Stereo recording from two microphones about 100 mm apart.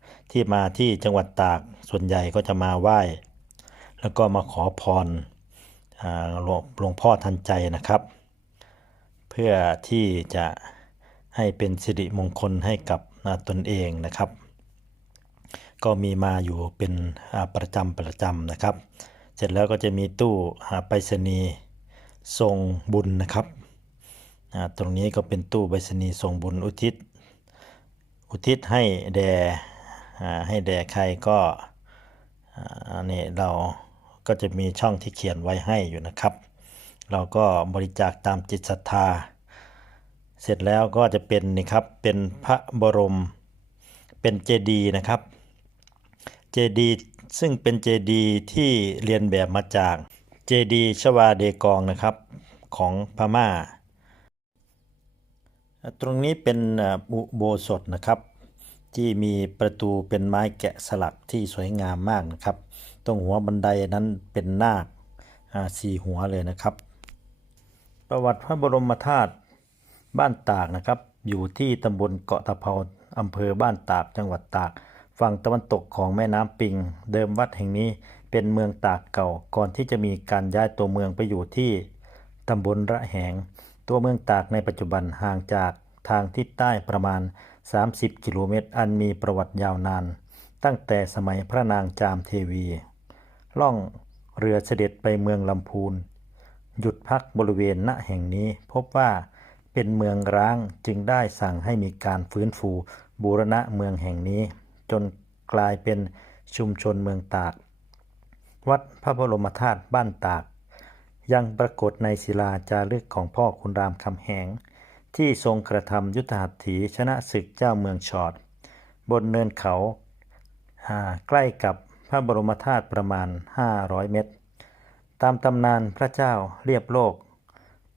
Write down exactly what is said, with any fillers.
ที่มาที่จังหวัดตากส่วนใหญ่ก็จะมาไหว้แล้วก็มาขอพรหลวงพ่อทันใจนะครับเพื่อที่จะให้เป็นสิริมงคลให้กับตนเองนะครับก็มีมาอยู่เป็นประจำประจำนะครับเสร็จแล้วก็จะมีตู้ไปรษณีย์ทรงบุญนะครับตรงนี้ก็เป็นตู้ไปรษณีย์ทรงบุญอุทิศอุทิศให้แด่ให้แด่ใครก็นี่เราก็จะมีช่องที่เขียนไว้ให้อยู่นะครับเราก็บริจาคตามจิตศรัทธาเสร็จแล้วก็จะเป็นนี่ครับเป็นพระบรมเป็นเจดีย์นะครับเจดีย์ซึ่งเป็นเจดีย์ที่เรียนแบบมาจากเจดีย์ชวาเดกองนะครับของพม่าตรงนี้เป็นอุโบสถนะครับที่มีประตูเป็นไม้แกะสลักที่สวยงามมากนะครับตรงหัวบันไดนั้นเป็นนาคสี่หัวเลยนะครับประวัติพระบรมธาตุบ้านตากนะครับอยู่ที่ตำบลเกาะตะเภาอำเภอบ้านตากจังหวัดตากฝั่งตะวันตกของแม่น้ำปิงเดิมวัดแห่งนี้เป็นเมืองตากเก่าก่อนที่จะมีการย้ายตัวเมืองไปอยู่ที่ตำบลระแหงตัวเมืองตากในปัจจุบันห่างจากทางทิศใต้ประมาณสามสิบกิโลเมตรอันมีประวัติยาวนานตั้งแต่สมัยพระนางจามเทวีล่องเรือเสด็จไปเมืองลำพูนหยุดพักบริเวณณแห่งนี้พบว่าเป็นเมืองร้างจึงได้สั่งให้มีการฟื้นฟูบูรณะเมืองแห่งนี้จนกลายเป็นชุมชนเมืองตากวัดพระบรมธาตุบ้านตากยังปรากฏในศิลาจารึกของพ่อขุนรามคำแหงที่ทรงกระทำยุทธหัตถีชนะศึกเจ้าเมืองชอดบนเนินเขาใกล้กับพระบรมธาตุประมาณห้าร้อยเมตรตามตำนานพระเจ้าเรียบโลก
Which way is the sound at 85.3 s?
20° left (ahead or behind).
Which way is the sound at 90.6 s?
25° left (ahead or behind).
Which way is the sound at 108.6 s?
35° left (ahead or behind).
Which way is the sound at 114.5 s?
30° left (ahead or behind).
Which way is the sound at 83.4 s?
30° left (ahead or behind).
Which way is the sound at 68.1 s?
30° left (ahead or behind).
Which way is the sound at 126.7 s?
30° left (ahead or behind).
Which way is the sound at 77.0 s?
20° left (ahead or behind).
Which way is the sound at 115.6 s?
25° left (ahead or behind).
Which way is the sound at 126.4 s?
35° left (ahead or behind).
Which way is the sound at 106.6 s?
30° left (ahead or behind).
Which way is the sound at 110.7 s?
30° left (ahead or behind).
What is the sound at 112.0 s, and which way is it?
Speech, 25° left (ahead or behind).